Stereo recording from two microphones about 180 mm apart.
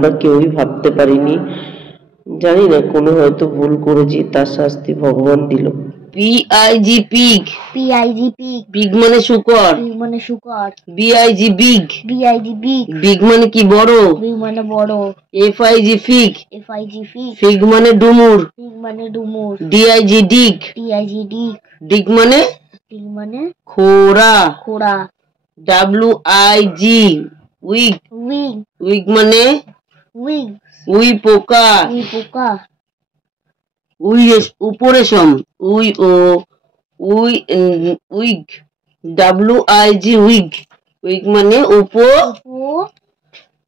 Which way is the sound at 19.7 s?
25° left (ahead or behind).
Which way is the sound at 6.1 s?
20° left (ahead or behind).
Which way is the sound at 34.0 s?
15° left (ahead or behind).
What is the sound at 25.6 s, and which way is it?
A woman's voice, 25° left (ahead or behind).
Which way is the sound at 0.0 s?
10° left (ahead or behind).